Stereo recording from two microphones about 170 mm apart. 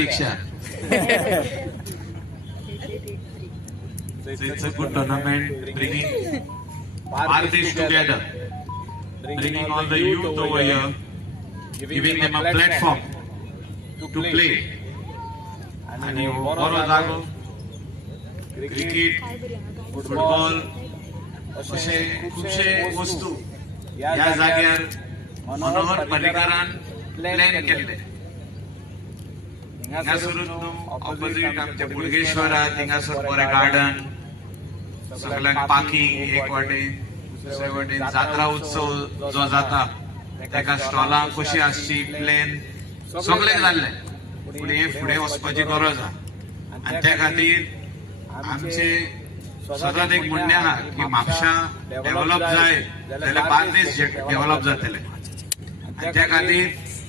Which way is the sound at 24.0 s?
20° right (ahead or behind).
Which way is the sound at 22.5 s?
25° right (ahead or behind).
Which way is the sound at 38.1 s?
25° right (ahead or behind).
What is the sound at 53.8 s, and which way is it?
A man's voice, 25° right (ahead or behind).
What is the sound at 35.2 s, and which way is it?
A man's voice, 20° right (ahead or behind).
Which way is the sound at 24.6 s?
40° right (ahead or behind).